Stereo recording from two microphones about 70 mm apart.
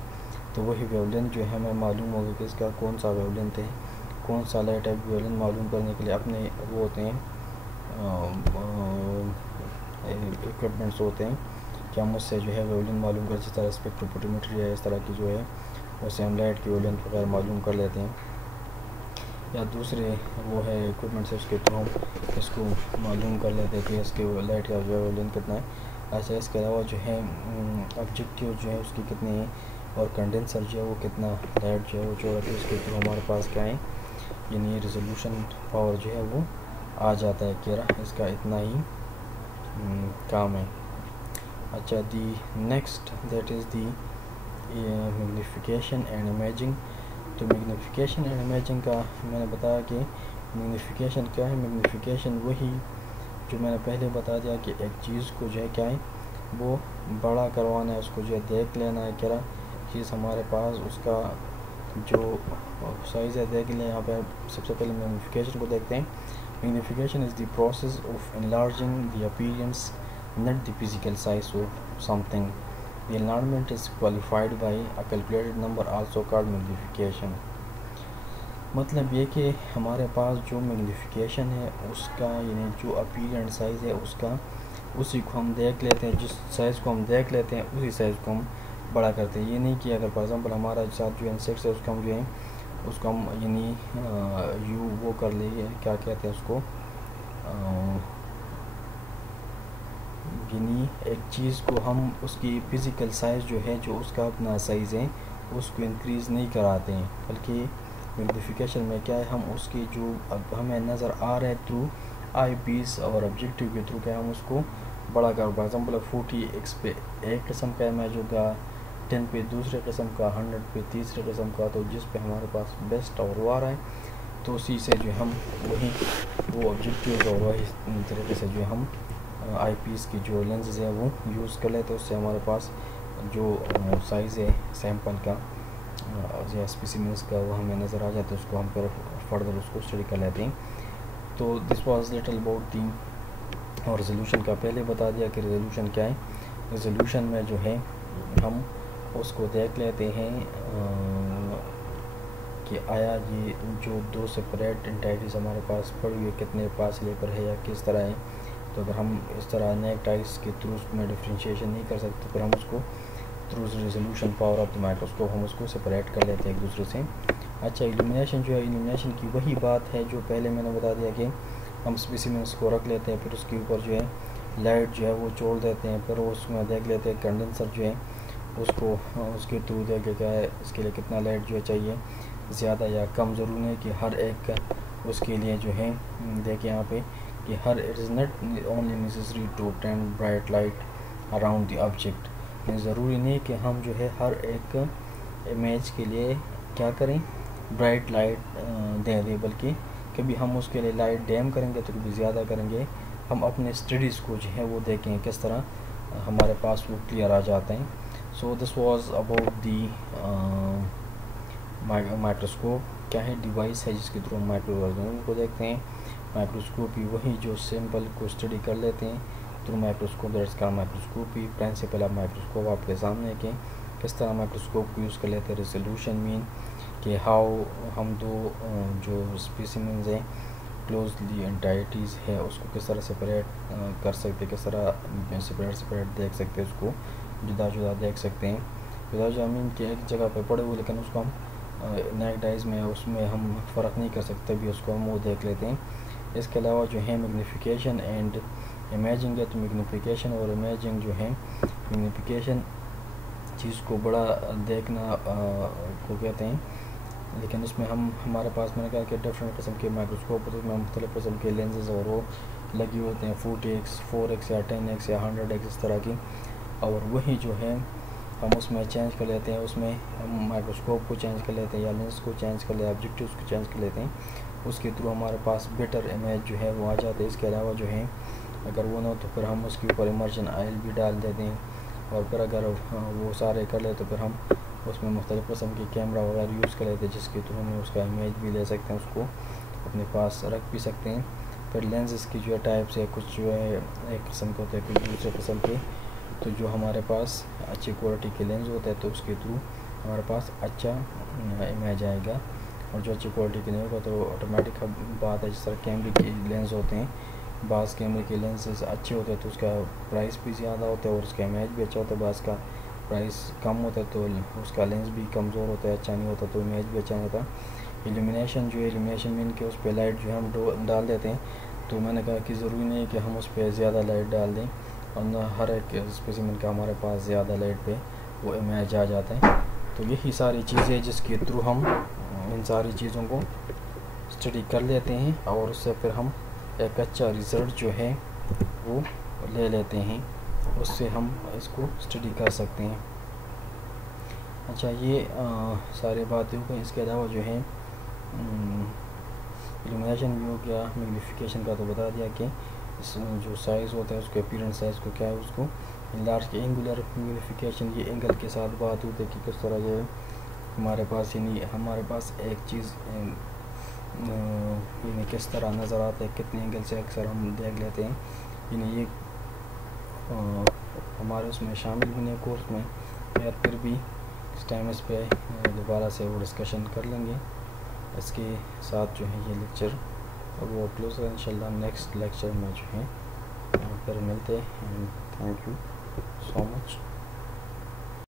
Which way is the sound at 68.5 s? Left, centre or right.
Left.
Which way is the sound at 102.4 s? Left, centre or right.
Left.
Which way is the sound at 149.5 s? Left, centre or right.
Left.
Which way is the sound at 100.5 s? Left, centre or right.
Left.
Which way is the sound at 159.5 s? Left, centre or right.
Left.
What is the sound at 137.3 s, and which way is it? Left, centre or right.
Speech, left.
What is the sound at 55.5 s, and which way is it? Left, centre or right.
Speech, left.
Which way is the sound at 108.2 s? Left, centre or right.
Left.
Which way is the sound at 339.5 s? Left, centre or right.
Left.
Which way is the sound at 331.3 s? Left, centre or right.
Left.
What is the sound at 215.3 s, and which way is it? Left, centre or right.
Speech, left.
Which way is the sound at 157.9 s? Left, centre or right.
Left.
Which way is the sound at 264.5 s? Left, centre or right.
Left.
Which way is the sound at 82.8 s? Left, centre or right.
Left.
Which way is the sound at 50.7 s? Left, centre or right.
Left.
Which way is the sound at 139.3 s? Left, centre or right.
Left.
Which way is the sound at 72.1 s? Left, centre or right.
Left.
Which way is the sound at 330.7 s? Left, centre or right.
Left.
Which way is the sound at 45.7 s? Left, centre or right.
Left.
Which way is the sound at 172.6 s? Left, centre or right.
Left.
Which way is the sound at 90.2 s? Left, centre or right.
Left.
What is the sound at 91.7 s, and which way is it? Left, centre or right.
Speech, left.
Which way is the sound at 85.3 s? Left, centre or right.
Left.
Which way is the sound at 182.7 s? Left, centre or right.
Left.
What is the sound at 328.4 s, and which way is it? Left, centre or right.
Speech, left.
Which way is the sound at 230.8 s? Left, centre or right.
Left.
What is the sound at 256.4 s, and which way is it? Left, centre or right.
Speech, left.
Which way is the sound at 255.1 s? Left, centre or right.
Centre.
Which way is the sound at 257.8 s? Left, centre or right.
Left.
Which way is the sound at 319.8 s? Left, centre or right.
Left.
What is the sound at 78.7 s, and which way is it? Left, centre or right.
Speech, left.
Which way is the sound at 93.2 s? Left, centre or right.
Left.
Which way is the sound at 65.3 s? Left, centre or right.
Left.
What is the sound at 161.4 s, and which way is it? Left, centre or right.
Speech, left.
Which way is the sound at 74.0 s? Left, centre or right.
Left.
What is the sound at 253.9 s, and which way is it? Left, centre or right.
Speech, left.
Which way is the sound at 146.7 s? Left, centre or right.
Left.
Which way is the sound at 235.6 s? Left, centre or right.
Left.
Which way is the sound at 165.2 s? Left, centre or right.
Left.